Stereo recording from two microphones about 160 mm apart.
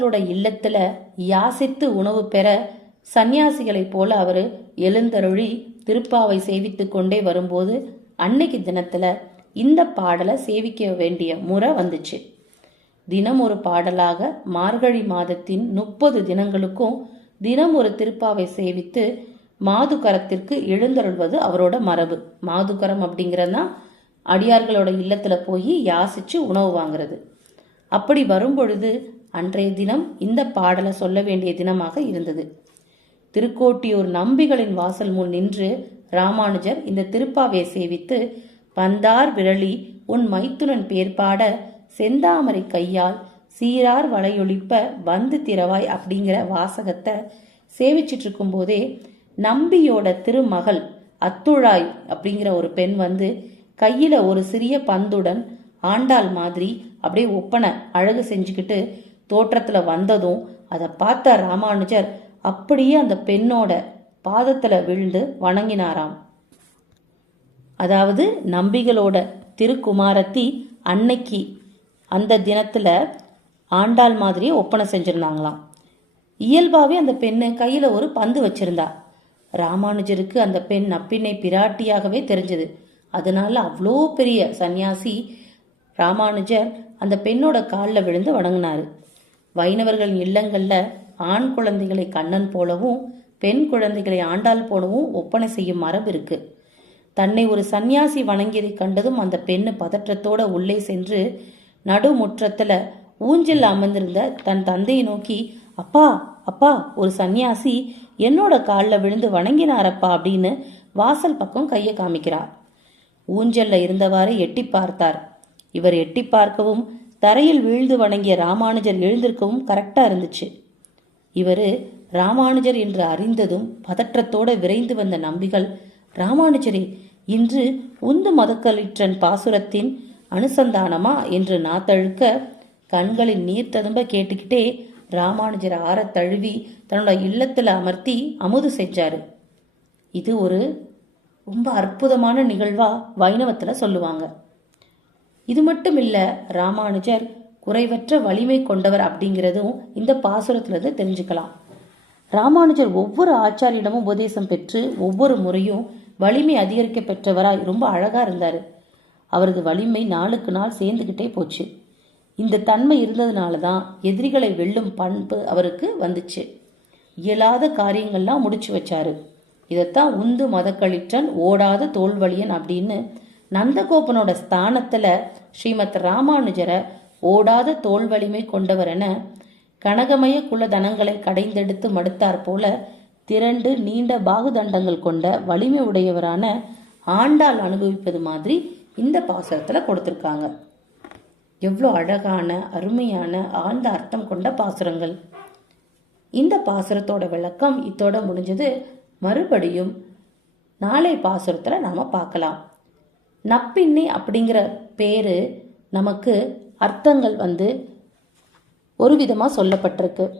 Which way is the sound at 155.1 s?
40° right (ahead or behind).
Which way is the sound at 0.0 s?
45° right (ahead or behind).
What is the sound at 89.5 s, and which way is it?
A woman's voice, 50° right (ahead or behind).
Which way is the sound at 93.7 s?
50° right (ahead or behind).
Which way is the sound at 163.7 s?
45° right (ahead or behind).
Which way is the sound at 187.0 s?
50° right (ahead or behind).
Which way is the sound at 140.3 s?
45° right (ahead or behind).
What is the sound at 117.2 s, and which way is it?
A woman's voice, 45° right (ahead or behind).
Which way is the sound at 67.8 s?
45° right (ahead or behind).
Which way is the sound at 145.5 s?
50° right (ahead or behind).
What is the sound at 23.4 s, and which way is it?
A woman's voice, 50° right (ahead or behind).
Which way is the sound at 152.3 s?
25° right (ahead or behind).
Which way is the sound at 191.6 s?
60° right (ahead or behind).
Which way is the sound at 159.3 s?
30° right (ahead or behind).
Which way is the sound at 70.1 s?
40° right (ahead or behind).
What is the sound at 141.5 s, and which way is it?
Speech, 55° right (ahead or behind).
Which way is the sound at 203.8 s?
45° right (ahead or behind).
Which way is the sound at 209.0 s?
30° right (ahead or behind).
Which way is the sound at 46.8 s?
50° right (ahead or behind).